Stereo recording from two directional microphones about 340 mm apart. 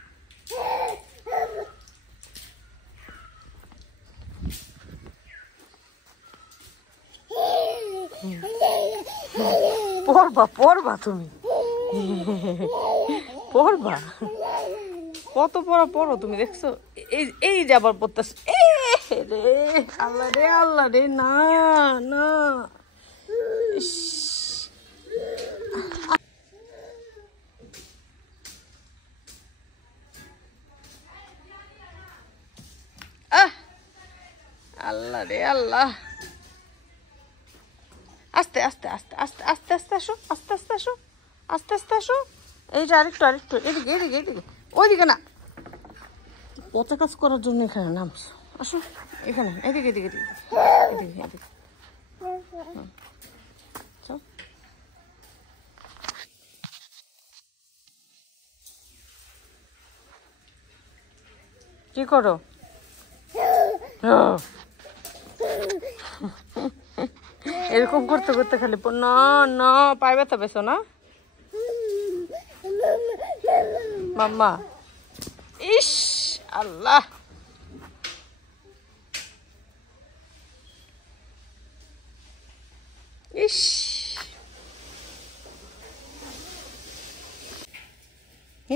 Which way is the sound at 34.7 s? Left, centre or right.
Centre.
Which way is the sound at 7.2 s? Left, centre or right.
Centre.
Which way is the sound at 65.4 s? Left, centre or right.
Centre.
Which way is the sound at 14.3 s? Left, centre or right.
Centre.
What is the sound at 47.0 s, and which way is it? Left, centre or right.
Speech, centre.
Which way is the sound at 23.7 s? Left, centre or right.
Centre.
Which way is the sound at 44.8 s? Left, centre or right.
Centre.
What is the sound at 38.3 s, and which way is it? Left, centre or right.
A woman's voice, centre.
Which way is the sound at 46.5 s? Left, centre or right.
Left.